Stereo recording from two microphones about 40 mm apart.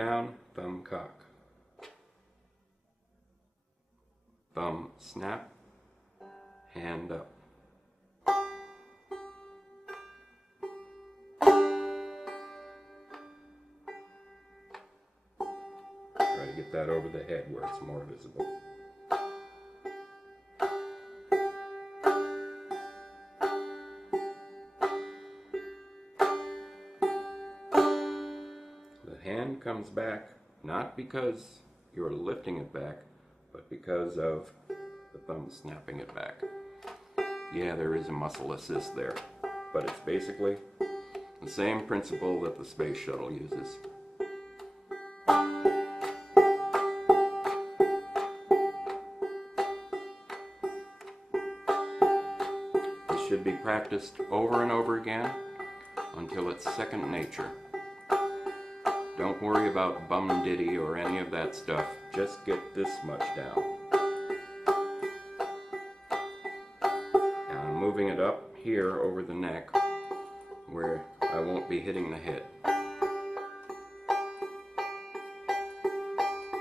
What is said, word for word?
Down, thumb cock. Thumb snap, hand up. Try to get that over the head where it's more visible. The hand comes back not because you're lifting it back, but because of the thumb snapping it back. Yeah, there is a muscle assist there, but it's basically the same principle that the Space Shuttle uses. This should be practiced over and over again until it's second nature. Don't worry about bum ditty or any of that stuff. Just get this much down. Now I'm moving it up here over the neck where I won't be hitting the head.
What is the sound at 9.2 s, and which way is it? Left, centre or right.
Music, centre.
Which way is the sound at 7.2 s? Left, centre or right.
Centre.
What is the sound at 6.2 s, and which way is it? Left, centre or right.
Music, centre.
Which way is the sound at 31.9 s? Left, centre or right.
Centre.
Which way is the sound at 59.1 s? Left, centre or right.
Centre.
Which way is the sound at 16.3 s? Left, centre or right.
Centre.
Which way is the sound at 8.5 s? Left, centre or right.
Centre.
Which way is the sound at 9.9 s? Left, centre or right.
Centre.